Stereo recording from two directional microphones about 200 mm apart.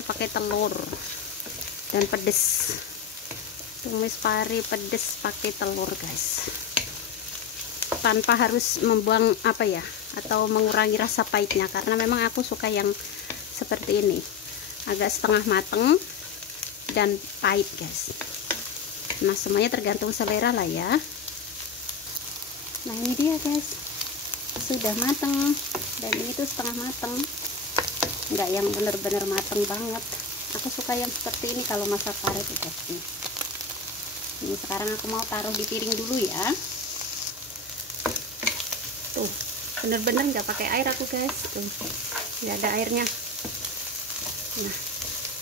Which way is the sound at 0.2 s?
55° left (ahead or behind).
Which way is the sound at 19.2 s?
55° left (ahead or behind).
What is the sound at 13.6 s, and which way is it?
Bird, 60° left (ahead or behind).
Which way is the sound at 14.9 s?
55° left (ahead or behind).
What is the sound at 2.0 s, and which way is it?
Frying, 55° left (ahead or behind).